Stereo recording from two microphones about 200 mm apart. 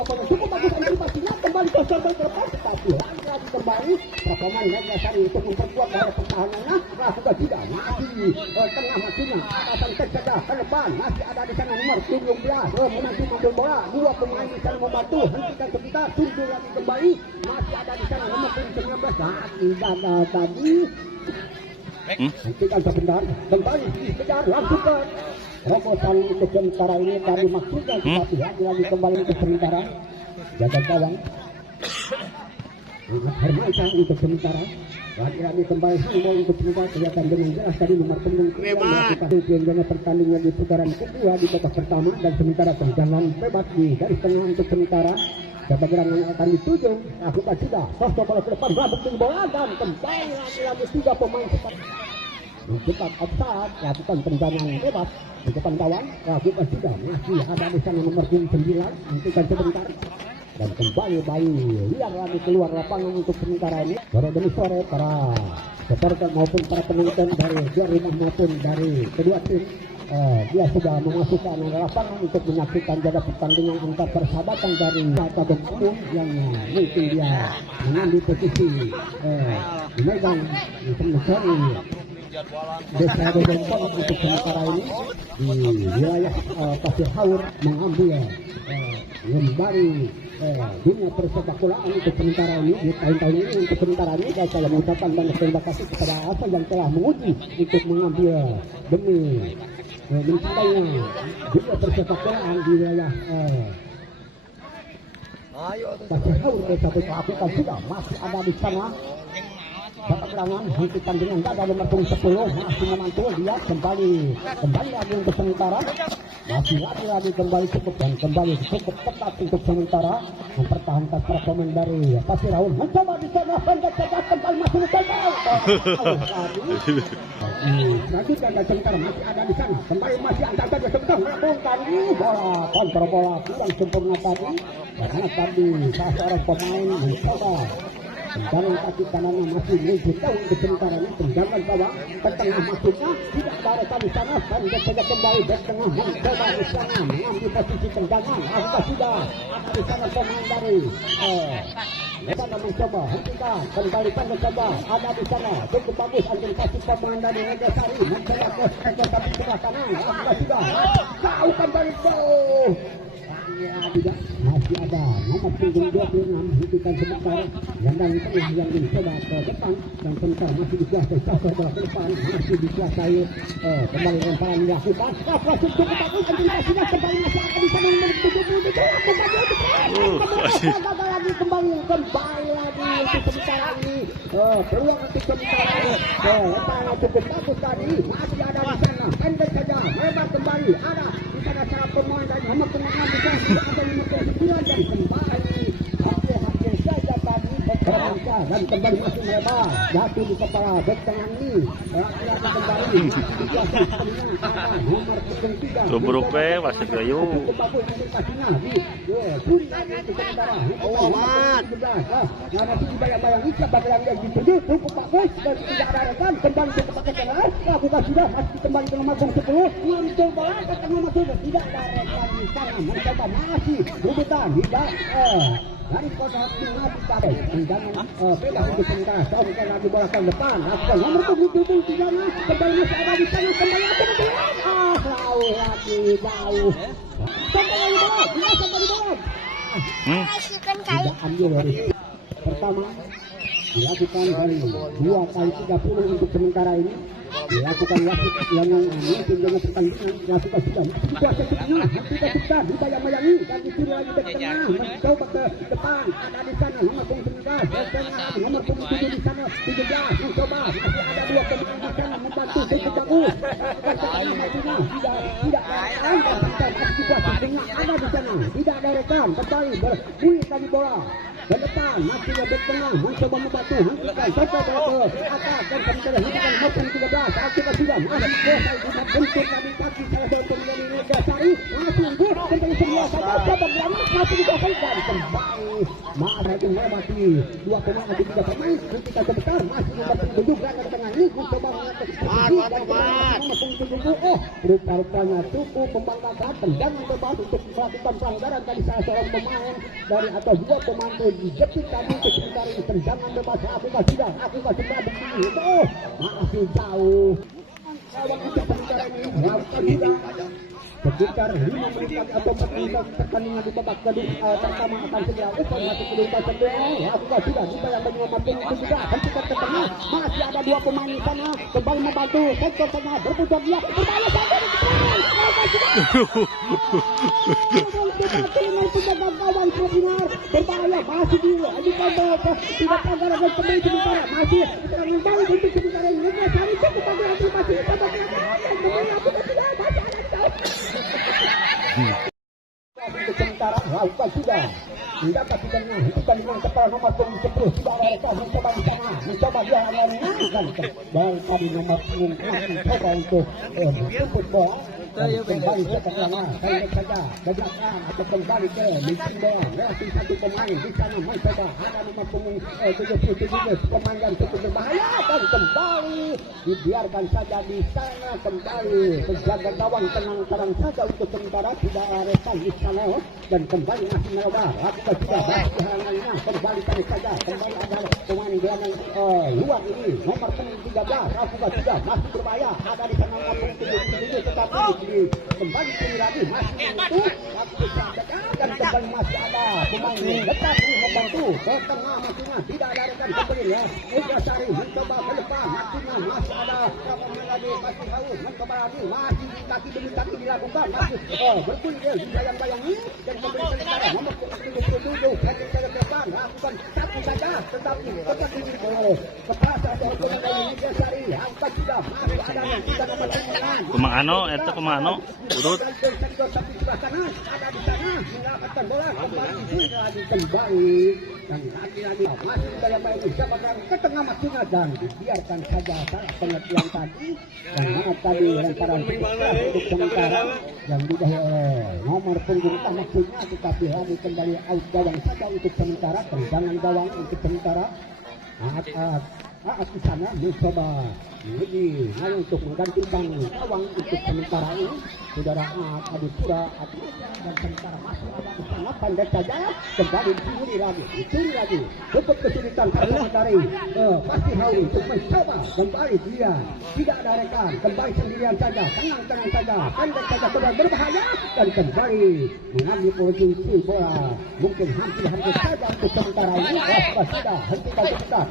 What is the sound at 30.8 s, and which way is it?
Speech, 60° right (ahead or behind).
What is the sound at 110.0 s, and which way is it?
Speech, 30° right (ahead or behind).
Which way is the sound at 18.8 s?
55° right (ahead or behind).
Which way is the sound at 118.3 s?
35° right (ahead or behind).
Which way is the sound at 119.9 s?
25° right (ahead or behind).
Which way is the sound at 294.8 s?
50° right (ahead or behind).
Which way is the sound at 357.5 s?
45° right (ahead or behind).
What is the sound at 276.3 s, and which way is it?
Speech, 45° right (ahead or behind).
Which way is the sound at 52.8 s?
25° right (ahead or behind).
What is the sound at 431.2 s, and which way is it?
Speech, 50° right (ahead or behind).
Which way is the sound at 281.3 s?
55° right (ahead or behind).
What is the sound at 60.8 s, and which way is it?
Speech, 35° right (ahead or behind).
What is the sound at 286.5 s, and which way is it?
Speech, 60° right (ahead or behind).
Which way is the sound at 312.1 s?
40° right (ahead or behind).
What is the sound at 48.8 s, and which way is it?
Speech, 30° right (ahead or behind).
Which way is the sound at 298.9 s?
45° right (ahead or behind).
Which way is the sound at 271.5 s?
60° right (ahead or behind).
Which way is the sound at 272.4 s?
60° right (ahead or behind).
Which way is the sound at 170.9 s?
55° right (ahead or behind).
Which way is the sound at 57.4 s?
45° right (ahead or behind).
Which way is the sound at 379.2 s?
35° right (ahead or behind).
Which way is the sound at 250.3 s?
60° right (ahead or behind).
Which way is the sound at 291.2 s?
50° right (ahead or behind).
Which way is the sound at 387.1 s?
50° right (ahead or behind).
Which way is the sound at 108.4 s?
30° right (ahead or behind).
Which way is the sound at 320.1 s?
40° right (ahead or behind).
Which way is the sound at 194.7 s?
55° right (ahead or behind).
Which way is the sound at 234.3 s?
40° right (ahead or behind).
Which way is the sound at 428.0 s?
45° right (ahead or behind).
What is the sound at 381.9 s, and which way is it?
Speech, 40° right (ahead or behind).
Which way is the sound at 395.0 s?
55° right (ahead or behind).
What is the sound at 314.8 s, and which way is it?
Speech, 60° right (ahead or behind).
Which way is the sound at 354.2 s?
40° right (ahead or behind).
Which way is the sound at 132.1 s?
35° right (ahead or behind).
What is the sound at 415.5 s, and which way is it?
Speech, 20° left (ahead or behind).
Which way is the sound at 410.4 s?
20° left (ahead or behind).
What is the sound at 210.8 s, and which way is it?
A man's voice, 45° right (ahead or behind).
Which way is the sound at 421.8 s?
60° right (ahead or behind).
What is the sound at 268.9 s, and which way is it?
Speech, 60° right (ahead or behind).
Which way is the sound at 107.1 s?
25° right (ahead or behind).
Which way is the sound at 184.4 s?
55° right (ahead or behind).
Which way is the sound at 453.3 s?
55° right (ahead or behind).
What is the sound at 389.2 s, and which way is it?
Run, 35° right (ahead or behind).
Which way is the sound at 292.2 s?
45° right (ahead or behind).